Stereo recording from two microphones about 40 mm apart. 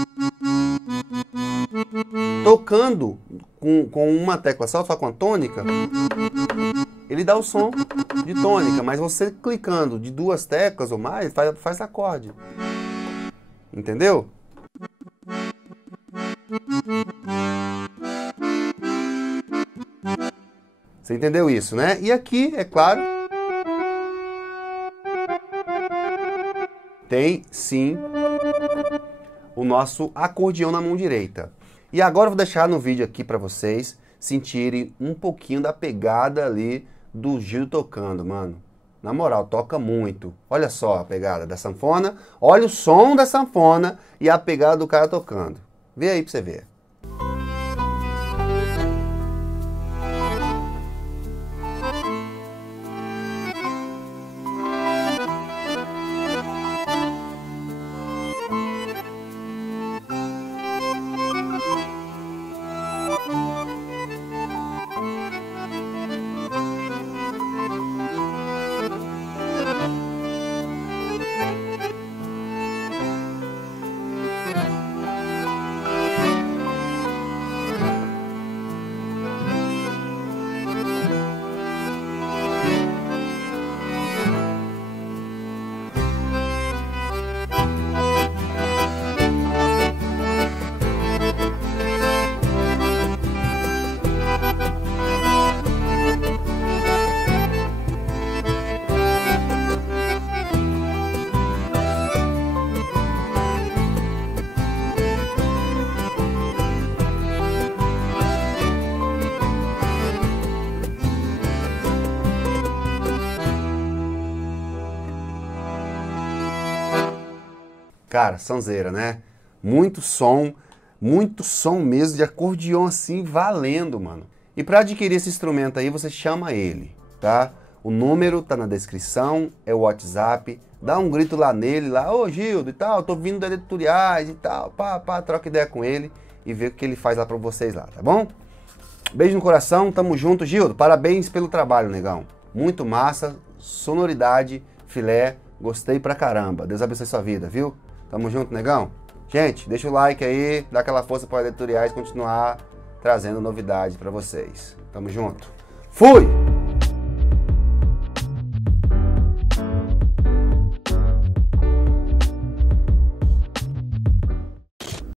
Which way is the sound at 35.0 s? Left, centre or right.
Centre.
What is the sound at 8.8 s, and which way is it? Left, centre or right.
Speech, right.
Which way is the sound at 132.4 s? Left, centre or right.
Centre.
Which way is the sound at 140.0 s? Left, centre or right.
Centre.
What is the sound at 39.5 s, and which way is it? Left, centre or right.
Speech, right.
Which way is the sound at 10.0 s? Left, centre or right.
Right.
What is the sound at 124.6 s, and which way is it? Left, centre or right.
Speech, centre.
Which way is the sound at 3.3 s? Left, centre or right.
Right.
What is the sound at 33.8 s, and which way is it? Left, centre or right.
Speech, right.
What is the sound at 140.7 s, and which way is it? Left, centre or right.
Speech, right.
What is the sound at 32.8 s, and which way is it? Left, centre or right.
Speech, right.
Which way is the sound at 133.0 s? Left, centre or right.
Right.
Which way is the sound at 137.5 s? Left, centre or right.
Right.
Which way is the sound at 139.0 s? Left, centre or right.
Right.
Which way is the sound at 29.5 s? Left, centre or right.
Right.